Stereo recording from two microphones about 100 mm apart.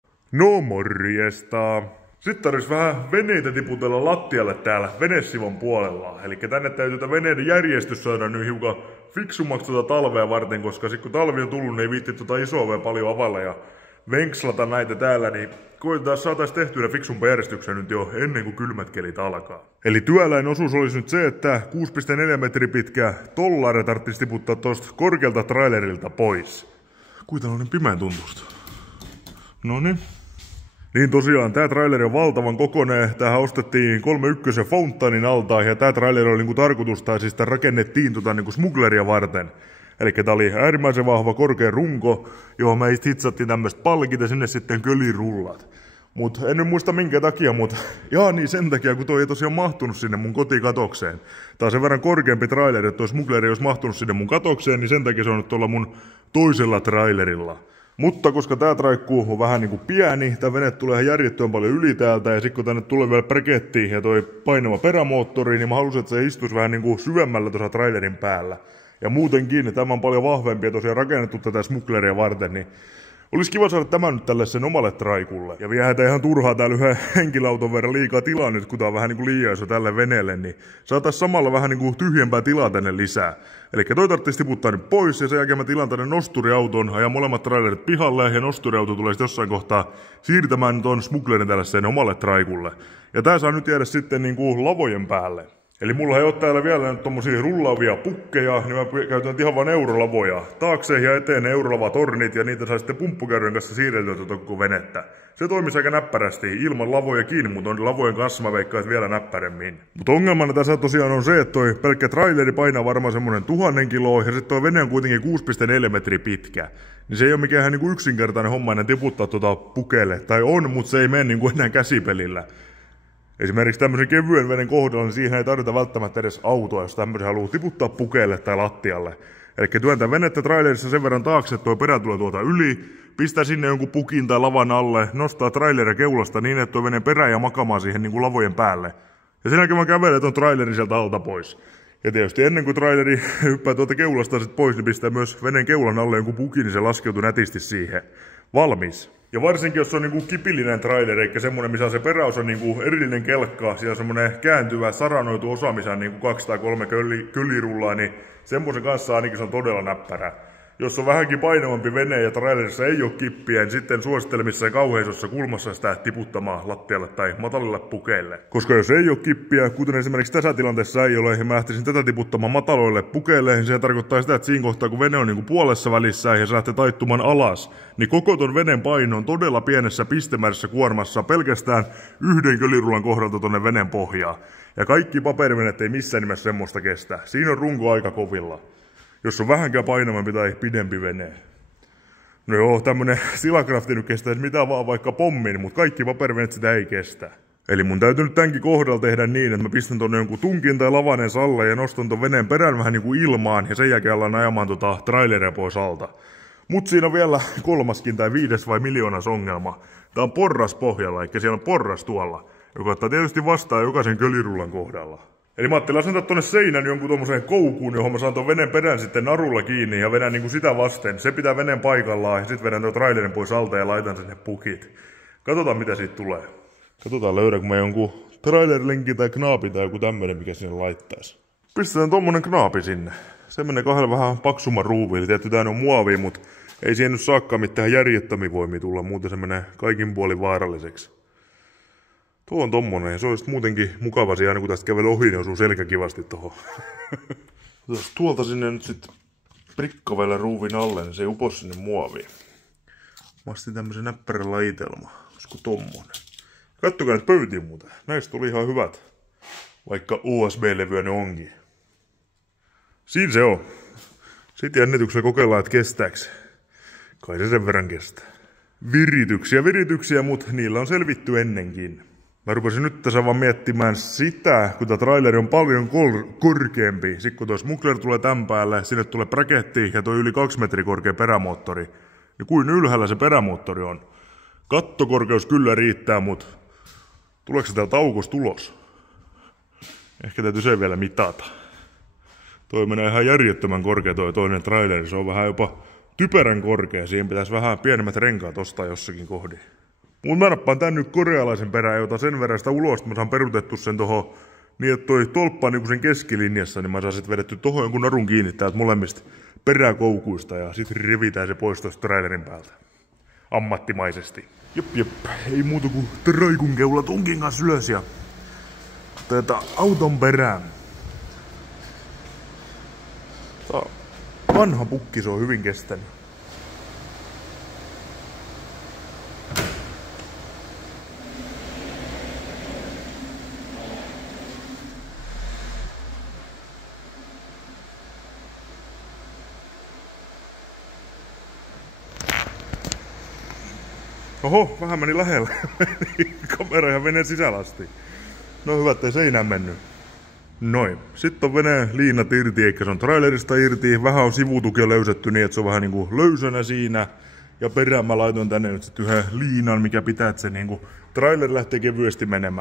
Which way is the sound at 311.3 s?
45° right (ahead or behind).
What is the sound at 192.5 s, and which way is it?
A man's voice, 25° right (ahead or behind).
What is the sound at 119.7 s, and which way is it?
A man's voice, 35° right (ahead or behind).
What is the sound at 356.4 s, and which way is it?
A man's voice, 60° right (ahead or behind).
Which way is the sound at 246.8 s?
45° right (ahead or behind).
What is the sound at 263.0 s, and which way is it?
A man's voice, 20° right (ahead or behind).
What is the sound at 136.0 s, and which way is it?
A man's voice, 25° right (ahead or behind).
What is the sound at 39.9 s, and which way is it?
A man's voice, 30° right (ahead or behind).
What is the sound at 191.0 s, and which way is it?
A man's voice, 60° right (ahead or behind).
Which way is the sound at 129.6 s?
30° right (ahead or behind).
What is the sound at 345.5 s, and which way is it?
A man's voice, 50° right (ahead or behind).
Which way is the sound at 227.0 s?
90° right.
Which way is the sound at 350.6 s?
15° right (ahead or behind).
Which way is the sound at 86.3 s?
55° right (ahead or behind).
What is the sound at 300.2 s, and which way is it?
A man's voice, 20° right (ahead or behind).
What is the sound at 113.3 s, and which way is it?
A man's voice, 35° right (ahead or behind).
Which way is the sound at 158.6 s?
30° right (ahead or behind).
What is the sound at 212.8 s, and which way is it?
A man's voice, 25° right (ahead or behind).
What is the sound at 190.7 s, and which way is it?
Speech, 45° right (ahead or behind).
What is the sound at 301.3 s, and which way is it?
Speech, 10° right (ahead or behind).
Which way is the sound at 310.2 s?
90° right.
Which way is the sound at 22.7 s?
25° right (ahead or behind).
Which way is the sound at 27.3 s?
40° right (ahead or behind).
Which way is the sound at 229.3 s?
65° right (ahead or behind).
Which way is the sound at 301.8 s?
25° right (ahead or behind).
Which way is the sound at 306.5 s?
50° right (ahead or behind).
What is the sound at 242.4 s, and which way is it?
Speech, 20° right (ahead or behind).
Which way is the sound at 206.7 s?
35° right (ahead or behind).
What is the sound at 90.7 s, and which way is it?
Speech, 40° right (ahead or behind).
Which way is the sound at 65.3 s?
50° right (ahead or behind).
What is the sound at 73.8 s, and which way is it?
A man's voice, 40° right (ahead or behind).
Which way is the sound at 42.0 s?
25° right (ahead or behind).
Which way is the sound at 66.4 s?
25° right (ahead or behind).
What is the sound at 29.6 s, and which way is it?
Speech, 90° right.